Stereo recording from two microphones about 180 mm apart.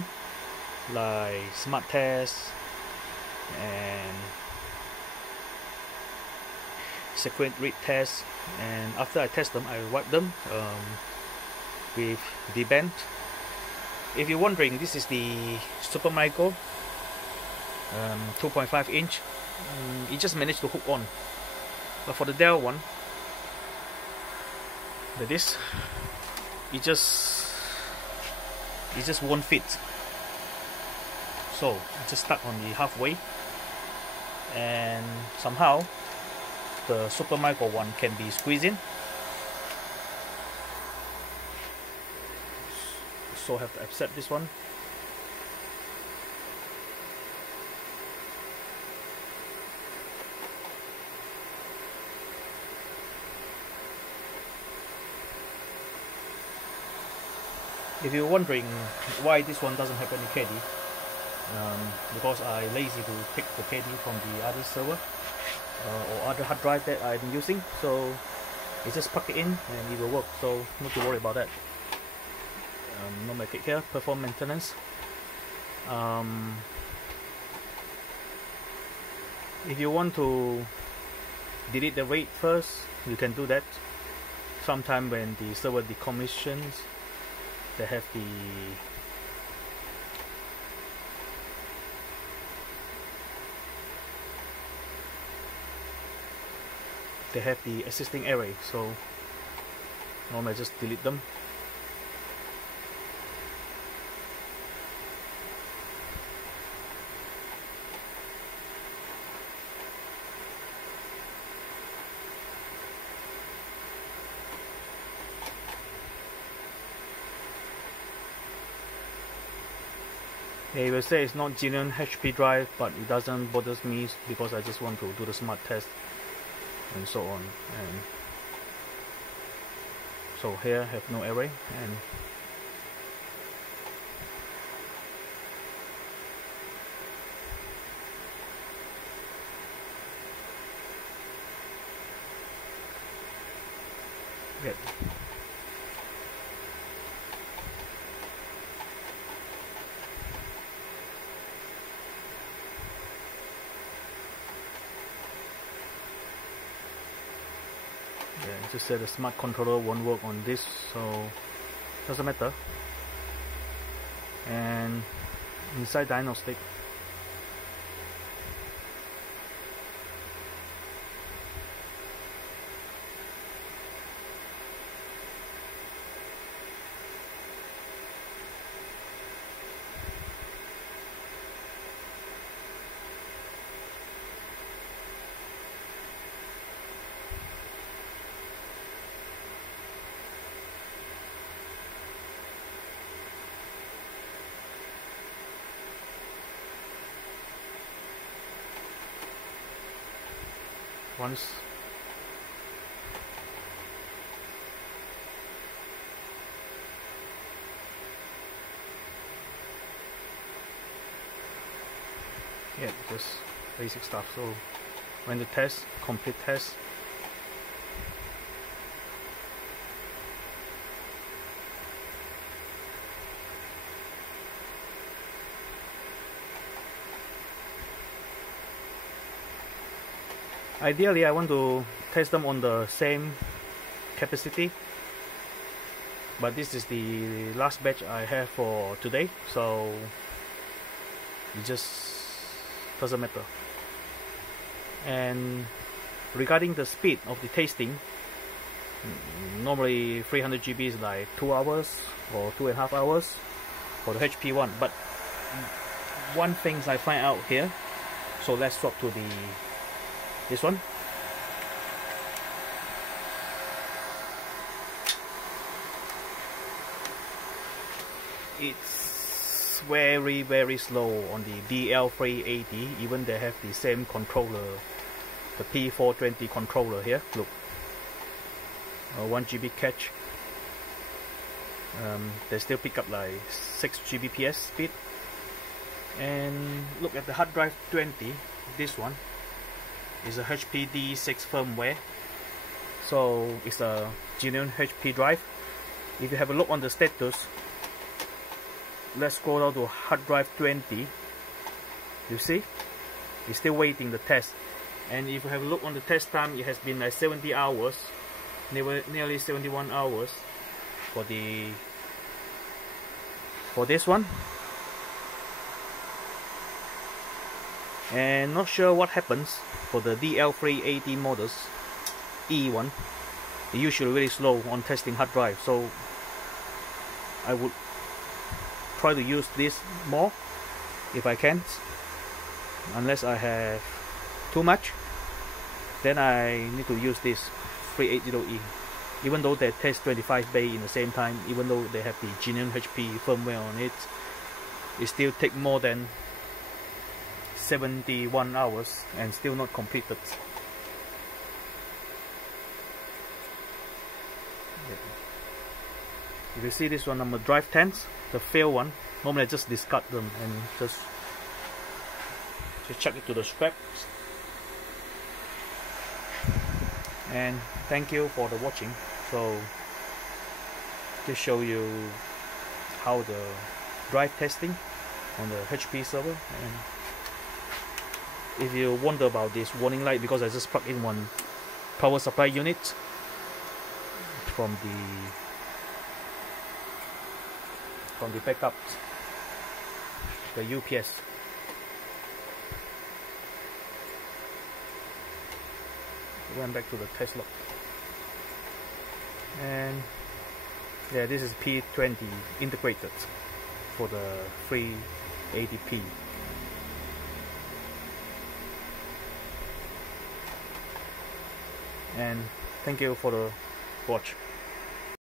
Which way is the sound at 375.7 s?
Centre (ahead or behind).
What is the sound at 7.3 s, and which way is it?
Speech, centre (ahead or behind).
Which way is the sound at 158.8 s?
10° left (ahead or behind).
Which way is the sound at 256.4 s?
5° right (ahead or behind).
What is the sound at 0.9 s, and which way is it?
Speech, centre (ahead or behind).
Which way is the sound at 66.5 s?
10° left (ahead or behind).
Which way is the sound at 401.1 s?
10° left (ahead or behind).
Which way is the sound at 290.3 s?
5° left (ahead or behind).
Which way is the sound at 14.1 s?
Centre (ahead or behind).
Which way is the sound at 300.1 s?
15° left (ahead or behind).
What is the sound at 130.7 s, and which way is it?
Speech, 5° left (ahead or behind).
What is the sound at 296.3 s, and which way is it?
Speech, 10° left (ahead or behind).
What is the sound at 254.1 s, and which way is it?
Speech, 5° left (ahead or behind).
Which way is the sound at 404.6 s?
15° left (ahead or behind).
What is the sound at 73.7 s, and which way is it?
Speech, centre (ahead or behind).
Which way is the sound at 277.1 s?
10° left (ahead or behind).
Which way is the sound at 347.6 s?
10° left (ahead or behind).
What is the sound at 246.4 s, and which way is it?
Speech, 10° left (ahead or behind).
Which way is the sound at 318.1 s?
5° left (ahead or behind).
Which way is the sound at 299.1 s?
15° left (ahead or behind).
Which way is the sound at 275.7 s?
10° left (ahead or behind).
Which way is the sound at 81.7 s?
10° left (ahead or behind).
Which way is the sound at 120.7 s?
10° left (ahead or behind).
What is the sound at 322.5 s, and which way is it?
Speech, 5° left (ahead or behind).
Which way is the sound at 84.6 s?
5° left (ahead or behind).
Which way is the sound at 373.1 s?
Centre (ahead or behind).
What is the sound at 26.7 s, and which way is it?
Speech, 5° right (ahead or behind).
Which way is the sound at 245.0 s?
5° left (ahead or behind).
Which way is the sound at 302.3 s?
15° left (ahead or behind).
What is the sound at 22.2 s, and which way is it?
Speech, 5° right (ahead or behind).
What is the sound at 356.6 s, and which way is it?
Speech, 10° left (ahead or behind).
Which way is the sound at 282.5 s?
10° left (ahead or behind).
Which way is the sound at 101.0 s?
5° left (ahead or behind).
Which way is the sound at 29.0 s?
10° right (ahead or behind).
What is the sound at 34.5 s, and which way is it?
Speech, 10° right (ahead or behind).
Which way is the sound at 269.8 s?
10° left (ahead or behind).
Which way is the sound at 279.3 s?
10° left (ahead or behind).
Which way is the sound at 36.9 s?
10° right (ahead or behind).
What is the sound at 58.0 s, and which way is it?
Speech, 5° left (ahead or behind).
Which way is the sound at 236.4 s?
5° left (ahead or behind).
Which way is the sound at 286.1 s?
10° left (ahead or behind).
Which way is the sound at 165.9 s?
5° left (ahead or behind).